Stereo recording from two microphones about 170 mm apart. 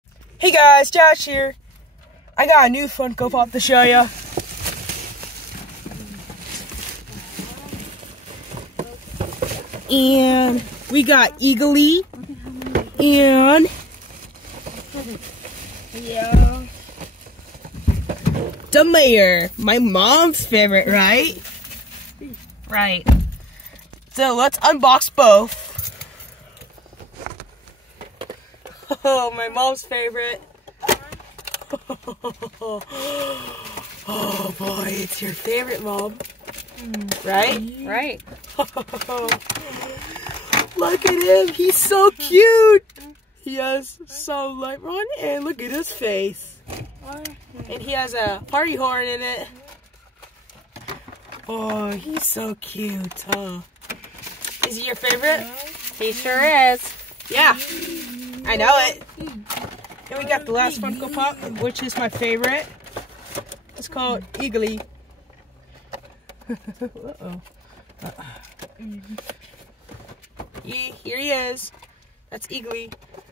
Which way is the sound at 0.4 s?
25° left (ahead or behind).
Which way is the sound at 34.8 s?
15° left (ahead or behind).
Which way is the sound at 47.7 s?
10° left (ahead or behind).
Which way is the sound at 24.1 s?
Centre (ahead or behind).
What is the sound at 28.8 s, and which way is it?
Speech, 15° left (ahead or behind).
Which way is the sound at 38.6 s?
10° left (ahead or behind).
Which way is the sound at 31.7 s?
10° left (ahead or behind).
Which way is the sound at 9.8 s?
30° left (ahead or behind).